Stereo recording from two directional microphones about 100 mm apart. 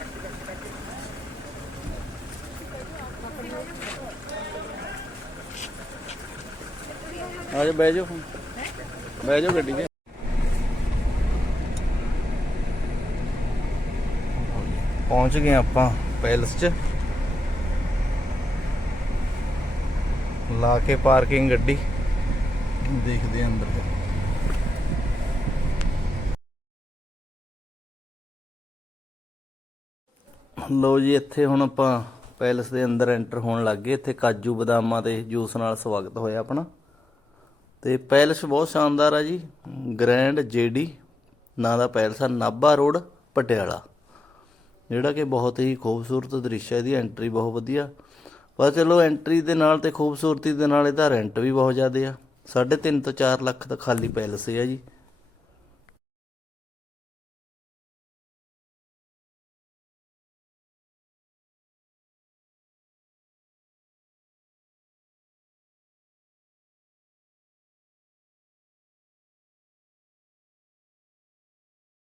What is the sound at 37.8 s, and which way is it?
A man's voice, 25° left (ahead or behind).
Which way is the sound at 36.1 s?
20° left (ahead or behind).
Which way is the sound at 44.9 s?
15° left (ahead or behind).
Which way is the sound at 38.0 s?
15° left (ahead or behind).